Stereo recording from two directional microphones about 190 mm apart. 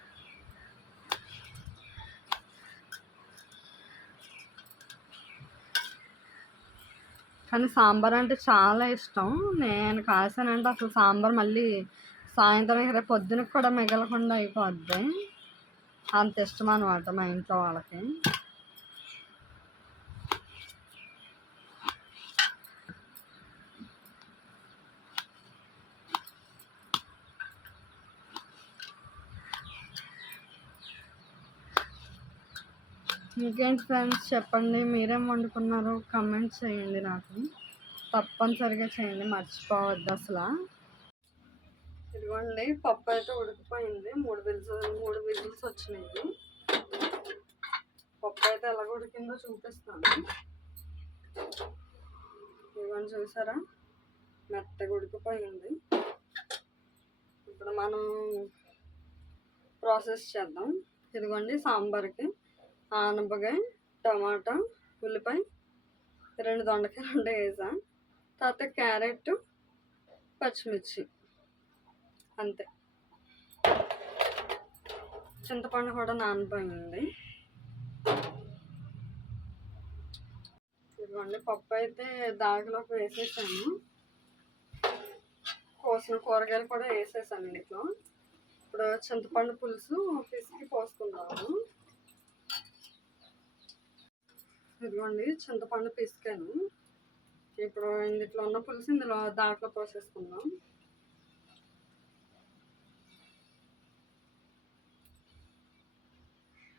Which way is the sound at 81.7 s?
5° left (ahead or behind).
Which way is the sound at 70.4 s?
5° left (ahead or behind).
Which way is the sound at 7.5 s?
20° right (ahead or behind).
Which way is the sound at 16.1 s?
25° right (ahead or behind).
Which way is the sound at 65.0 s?
5° left (ahead or behind).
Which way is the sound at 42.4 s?
Centre (ahead or behind).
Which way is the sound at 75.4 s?
5° left (ahead or behind).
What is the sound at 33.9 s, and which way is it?
Speech, 20° right (ahead or behind).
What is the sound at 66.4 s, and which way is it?
Speech, 5° left (ahead or behind).